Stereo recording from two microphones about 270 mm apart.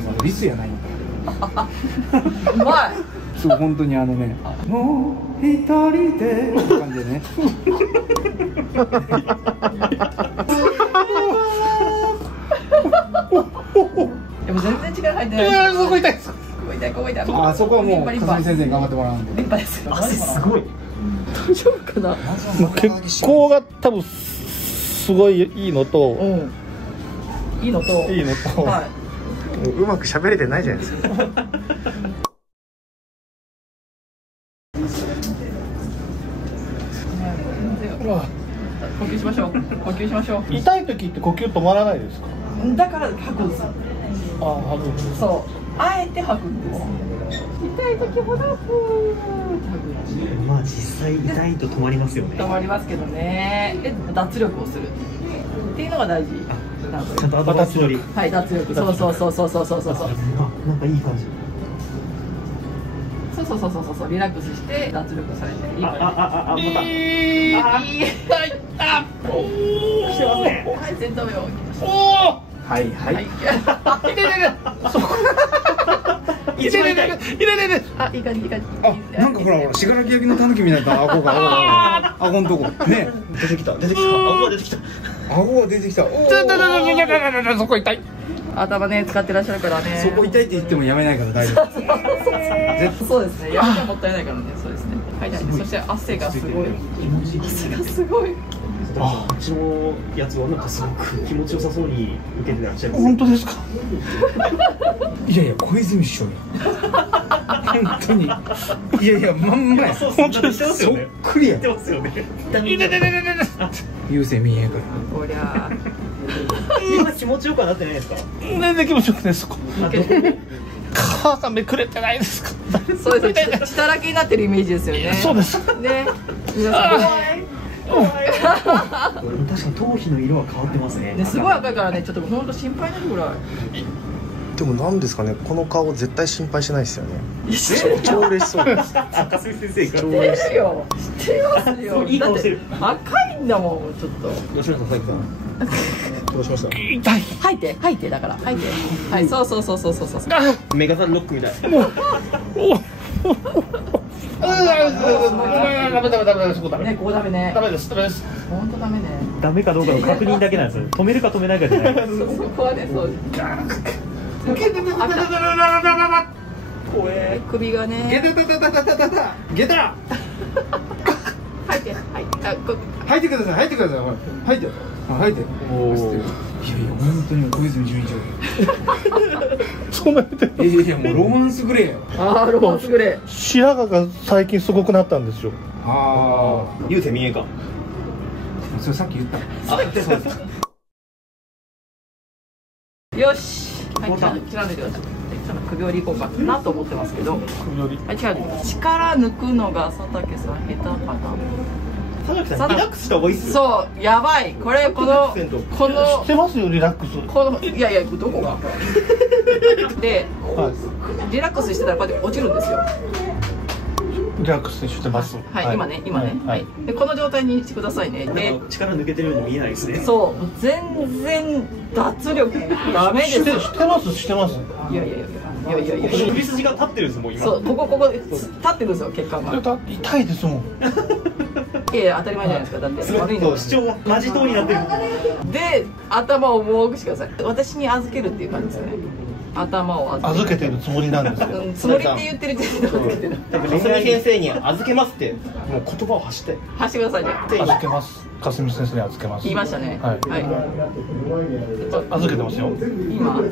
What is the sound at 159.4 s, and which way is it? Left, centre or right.
Speech, left.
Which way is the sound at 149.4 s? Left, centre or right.
Centre.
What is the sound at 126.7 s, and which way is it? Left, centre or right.
Speech, centre.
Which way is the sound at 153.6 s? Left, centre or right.
Centre.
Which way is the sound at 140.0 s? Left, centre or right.
Centre.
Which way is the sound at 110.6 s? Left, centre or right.
Left.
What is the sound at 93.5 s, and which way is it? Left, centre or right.
Speech, centre.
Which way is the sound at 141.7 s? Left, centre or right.
Left.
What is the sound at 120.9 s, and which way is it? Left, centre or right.
Speech, centre.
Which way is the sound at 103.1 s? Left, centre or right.
Centre.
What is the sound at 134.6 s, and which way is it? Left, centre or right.
Speech, centre.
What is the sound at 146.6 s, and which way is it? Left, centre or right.
Speech, centre.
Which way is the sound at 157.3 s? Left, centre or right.
Centre.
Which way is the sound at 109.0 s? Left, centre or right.
Left.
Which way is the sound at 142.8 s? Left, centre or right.
Centre.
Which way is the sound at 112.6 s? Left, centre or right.
Centre.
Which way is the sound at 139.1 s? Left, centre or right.
Left.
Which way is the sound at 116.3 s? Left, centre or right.
Centre.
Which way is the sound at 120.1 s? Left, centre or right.
Left.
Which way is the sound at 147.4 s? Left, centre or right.
Centre.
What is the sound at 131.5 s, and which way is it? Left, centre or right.
Speech, centre.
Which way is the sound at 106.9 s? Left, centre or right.
Centre.